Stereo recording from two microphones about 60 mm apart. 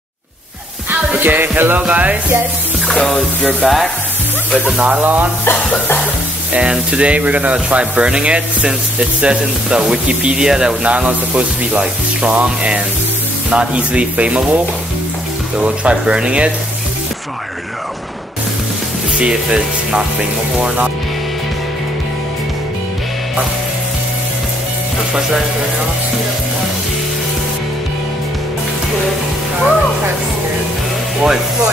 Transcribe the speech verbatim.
Okay, hello guys. Yes. So you're back with the nylon, and today we're gonna try burning it, since it says in the Wikipedia that nylon is supposed to be like strong and not easily flammable. So we'll try burning it. Fire it up. To see if it's not flammable or not. Which one should I burn it on? What?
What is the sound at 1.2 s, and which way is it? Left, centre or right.
Music, right.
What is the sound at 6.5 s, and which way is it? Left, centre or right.
Speech, centre.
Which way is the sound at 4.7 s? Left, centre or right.
Right.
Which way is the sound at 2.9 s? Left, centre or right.
Centre.